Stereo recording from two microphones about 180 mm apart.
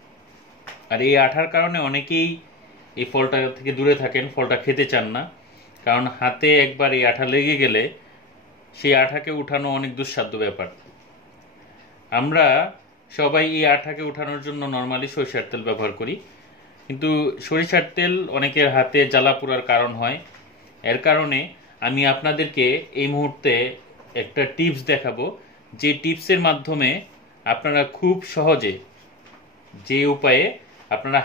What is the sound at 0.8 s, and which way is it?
A man's voice, 60° left (ahead or behind).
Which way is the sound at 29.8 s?
60° left (ahead or behind).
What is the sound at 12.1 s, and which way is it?
A man's voice, 60° left (ahead or behind).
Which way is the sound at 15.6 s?
65° left (ahead or behind).